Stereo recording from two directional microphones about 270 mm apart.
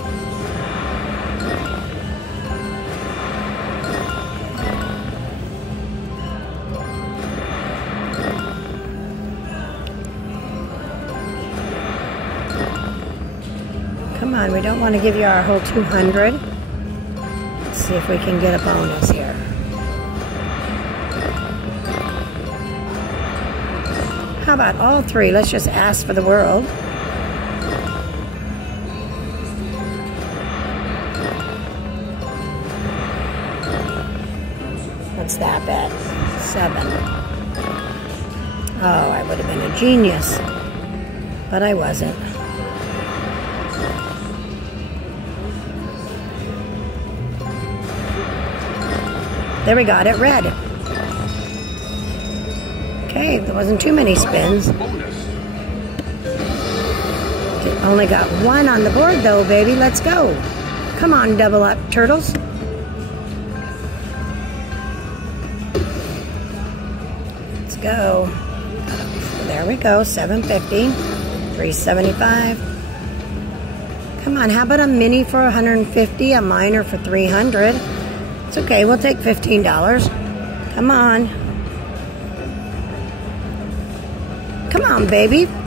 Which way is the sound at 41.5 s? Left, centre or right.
Right.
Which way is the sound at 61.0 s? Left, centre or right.
Right.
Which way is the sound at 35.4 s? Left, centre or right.
Right.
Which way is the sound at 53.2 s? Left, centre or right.
Right.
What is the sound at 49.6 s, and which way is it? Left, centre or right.
Speech, right.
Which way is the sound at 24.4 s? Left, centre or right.
Right.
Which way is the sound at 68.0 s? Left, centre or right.
Right.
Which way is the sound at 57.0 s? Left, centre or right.
Centre.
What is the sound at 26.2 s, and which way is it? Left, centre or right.
Speech, right.